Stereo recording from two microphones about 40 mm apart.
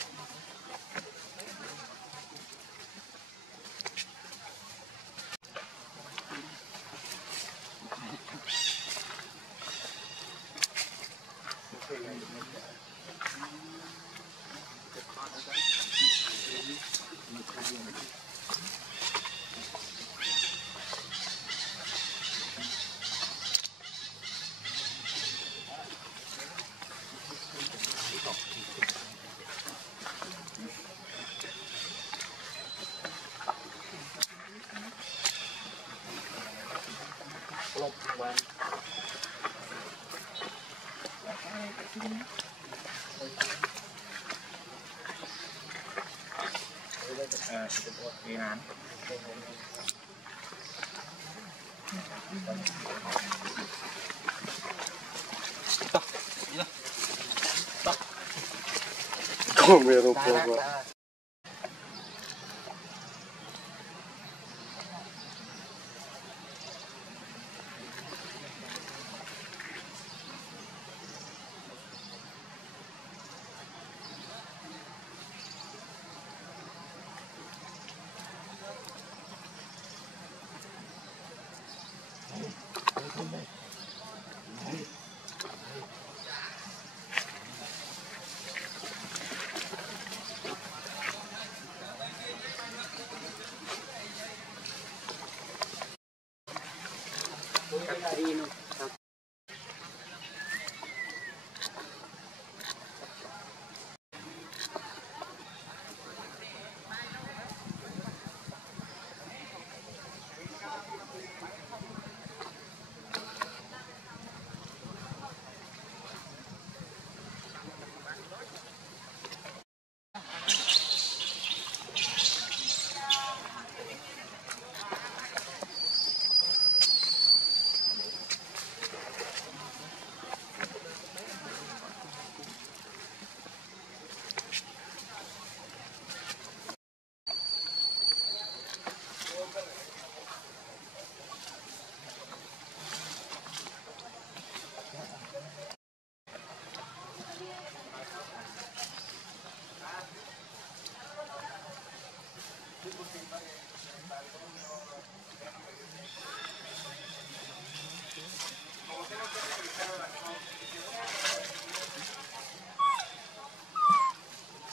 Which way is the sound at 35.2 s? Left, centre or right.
Right.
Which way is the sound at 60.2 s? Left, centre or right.
Right.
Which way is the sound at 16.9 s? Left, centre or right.
Right.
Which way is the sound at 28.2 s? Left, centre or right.
Right.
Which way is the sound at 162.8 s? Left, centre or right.
Centre.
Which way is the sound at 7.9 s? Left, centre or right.
Centre.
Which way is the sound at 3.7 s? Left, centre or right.
Right.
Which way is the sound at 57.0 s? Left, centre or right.
Right.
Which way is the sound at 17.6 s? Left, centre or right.
Right.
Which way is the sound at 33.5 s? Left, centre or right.
Centre.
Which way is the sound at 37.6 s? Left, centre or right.
Centre.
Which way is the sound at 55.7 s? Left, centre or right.
Right.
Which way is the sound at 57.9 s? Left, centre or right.
Right.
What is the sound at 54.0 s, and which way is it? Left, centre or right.
Pig, centre.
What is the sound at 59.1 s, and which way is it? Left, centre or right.
Dog, right.